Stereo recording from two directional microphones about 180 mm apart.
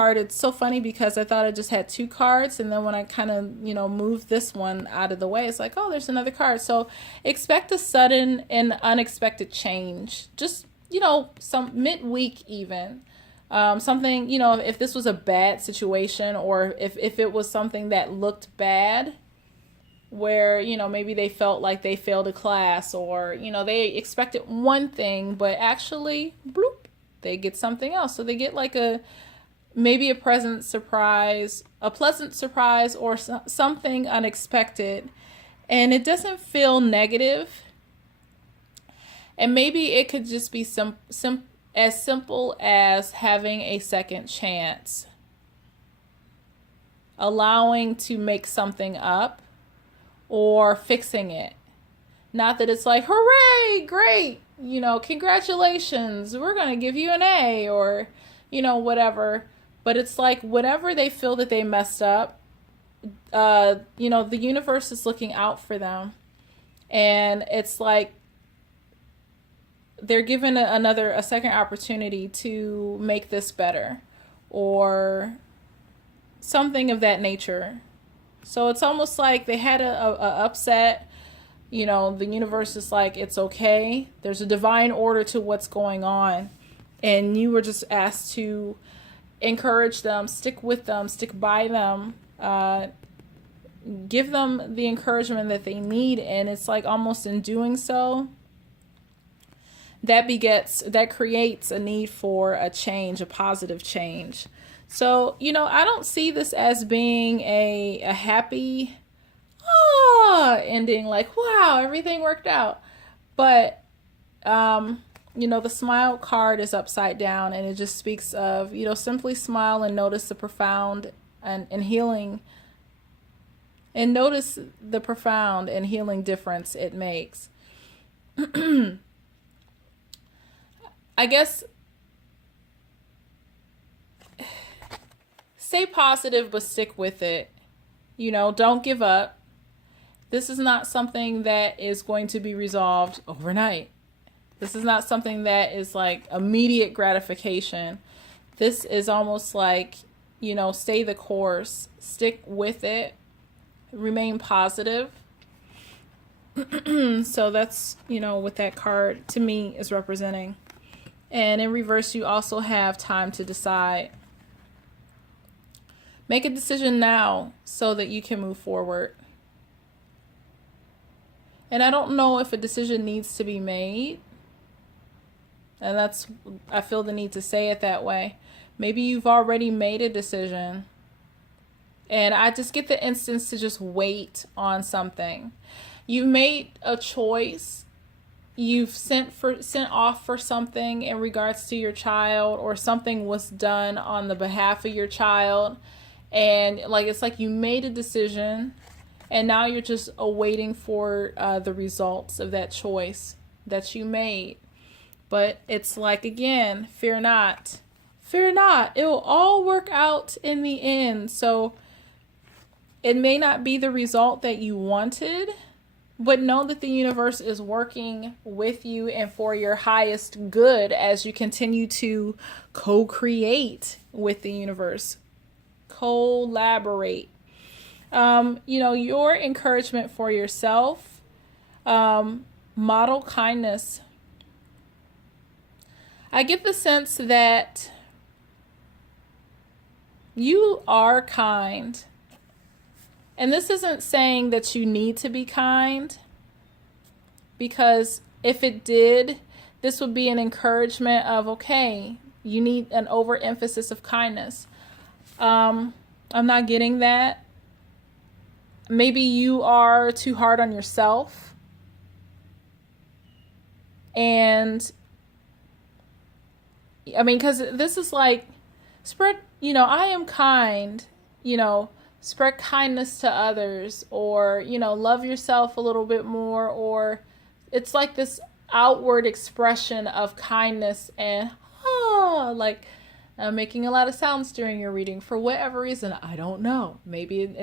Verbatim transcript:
It's so funny because I thought I just had two cards, and then when I kind of, you know, moved this one out of the way, it's like, oh, there's another card. So expect a sudden and unexpected change, just, you know, some midweek even. Um, something, you know, if this was a bad situation, or if, if it was something that looked bad, where, you know, maybe they felt like they failed a class, or, you know, they expected one thing, but actually, bloop, they get something else. So they get like a, maybe a pleasant surprise, a pleasant surprise, or so, something unexpected, and it doesn't feel negative. And maybe it could just be some, sim, as simple as having a second chance, allowing to make something up, or fixing it. Not that it's like, hooray, great, you know, congratulations, we're going to give you an A, or, you know, whatever. But it's like, whatever they feel that they messed up, uh, you know, the universe is looking out for them. And it's like they're given a, another, a second opportunity to make this better, or something of that nature. So it's almost like they had a, a, a upset, you know, the universe is like, it's okay. There's a divine order to what's going on. And you were just asked to encourage them, stick with them, stick by them, uh, give them the encouragement that they need. And it's like almost in doing so, that begets, that creates a need for a change, a positive change. So, you know, I don't see this as being a, a happy ah, ending, like, wow, everything worked out. But, um, you know, the smile card is upside down, and it just speaks of, you know, simply smile and notice the profound and, and healing, and notice the profound and healing difference it makes. I guess, stay positive, but stick with it. You know, don't give up. This is not something that is going to be resolved overnight. This is not something that is like immediate gratification. This is almost like, you know, stay the course, stick with it, remain positive. So that's, you know, what that card to me is representing. And in reverse, you also have time to decide. Make a decision now so that you can move forward. And I don't know if a decision needs to be made. And that's, I feel the need to say it that way. Maybe you've already made a decision. And I just get the instance to just wait on something. You've made a choice. You've sent for sent off for something in regards to your child, or something was done on the behalf of your child. And like, it's like you made a decision, and now you're just awaiting for uh, the results of that choice that you made. But it's like, again, fear not. Fear not. It will all work out in the end. So it may not be the result that you wanted, but know that the universe is working with you and for your highest good as you continue to co-create with the universe. Collaborate. Um, you know, your encouragement for yourself, um, model kindness. I get the sense that you are kind. And this isn't saying that you need to be kind, because if it did, this would be an encouragement of, okay, you need an overemphasis of kindness. Um, I'm not getting that. Maybe you are too hard on yourself, and I mean, because this is like, spread, you know, I am kind, you know, spread kindness to others, or, you know, love yourself a little bit more, or it's like this outward expression of kindness and, oh, like uh, making a lot of sounds during your reading for whatever reason. I don't know. Maybe it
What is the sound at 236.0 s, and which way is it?
A woman's voice, 30° right (ahead or behind).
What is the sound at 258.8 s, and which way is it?
Speech, 25° right (ahead or behind).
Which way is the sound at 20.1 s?
30° right (ahead or behind).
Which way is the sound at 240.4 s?
30° right (ahead or behind).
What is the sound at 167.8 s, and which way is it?
A woman's voice, 30° right (ahead or behind).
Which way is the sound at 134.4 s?
30° right (ahead or behind).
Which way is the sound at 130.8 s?
30° right (ahead or behind).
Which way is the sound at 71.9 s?
30° right (ahead or behind).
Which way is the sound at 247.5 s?
30° right (ahead or behind).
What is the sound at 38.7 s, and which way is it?
A woman's voice, 30° right (ahead or behind).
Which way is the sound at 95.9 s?
30° right (ahead or behind).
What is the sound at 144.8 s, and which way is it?
Speech, 30° right (ahead or behind).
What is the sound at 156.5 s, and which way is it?
Speech, 40° right (ahead or behind).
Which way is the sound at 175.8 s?
30° right (ahead or behind).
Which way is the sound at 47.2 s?
30° right (ahead or behind).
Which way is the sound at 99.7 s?
35° right (ahead or behind).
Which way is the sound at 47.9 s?
30° right (ahead or behind).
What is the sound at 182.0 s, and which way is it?
A woman's voice, 30° right (ahead or behind).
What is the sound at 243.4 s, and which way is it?
Speech, 30° right (ahead or behind).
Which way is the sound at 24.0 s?
35° right (ahead or behind).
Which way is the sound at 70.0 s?
30° right (ahead or behind).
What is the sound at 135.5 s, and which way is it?
A woman's voice, 30° right (ahead or behind).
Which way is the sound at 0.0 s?
35° right (ahead or behind).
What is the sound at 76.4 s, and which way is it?
A woman's voice, 35° right (ahead or behind).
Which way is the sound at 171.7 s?
30° right (ahead or behind).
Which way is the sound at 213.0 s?
30° right (ahead or behind).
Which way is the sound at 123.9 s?
30° right (ahead or behind).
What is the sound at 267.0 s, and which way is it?
A woman's voice, 25° right (ahead or behind).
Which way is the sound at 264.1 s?
25° right (ahead or behind).